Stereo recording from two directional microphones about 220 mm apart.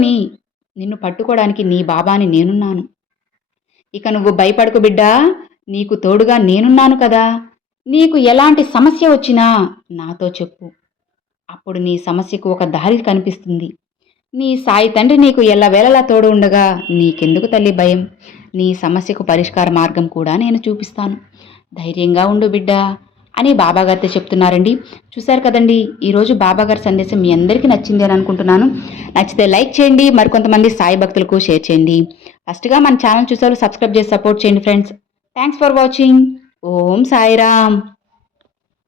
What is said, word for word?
నీ నిన్ను పట్టుకోవడానికి నీ బాబాని నేనున్నాను. ఇక నువ్వు భయపడకు బిడ్డా, నీకు తోడుగా నేనున్నాను కదా. నీకు ఎలాంటి సమస్య వచ్చినా నాతో చెప్పు, అప్పుడు నీ సమస్యకు ఒక దారి కనిపిస్తుంది. నీ సాయి తండ్రి నీకు ఎల్లవేళలా తోడు ఉండగా నీకెందుకు తల్లి భయం? నీ సమస్యకు పరిష్కార మార్గం కూడా నేను చూపిస్తాను. ధైర్యంగా ఉండు బిడ్డా అని బాబాగారితో చెప్తున్నారండి. చూశారు కదండి, ఈరోజు బాబాగారి సందేశం మీ అందరికీ నచ్చింది అని అనుకుంటున్నాను. నచ్చితే లైక్ చేయండి, మరికొంతమంది సాయి భక్తులకు షేర్ చేయండి. ఫస్ట్గా మన ఛానల్ చూసారు సబ్స్క్రైబ్ చేసి సపోర్ట్ చేయండి friends. Thanks for watching. Om Sairam.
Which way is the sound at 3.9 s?
30° left (ahead or behind).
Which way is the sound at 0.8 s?
30° left (ahead or behind).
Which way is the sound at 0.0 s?
30° left (ahead or behind).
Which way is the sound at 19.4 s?
30° left (ahead or behind).